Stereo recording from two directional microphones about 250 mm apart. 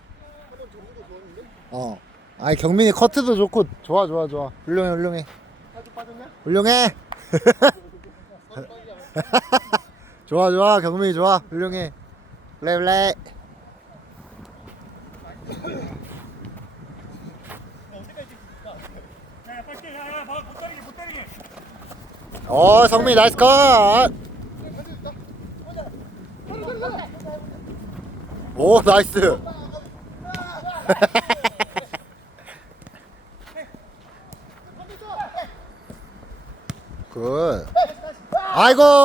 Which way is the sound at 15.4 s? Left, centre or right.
Left.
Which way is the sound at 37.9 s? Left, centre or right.
Centre.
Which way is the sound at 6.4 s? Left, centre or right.
Centre.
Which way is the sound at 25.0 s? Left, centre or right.
Left.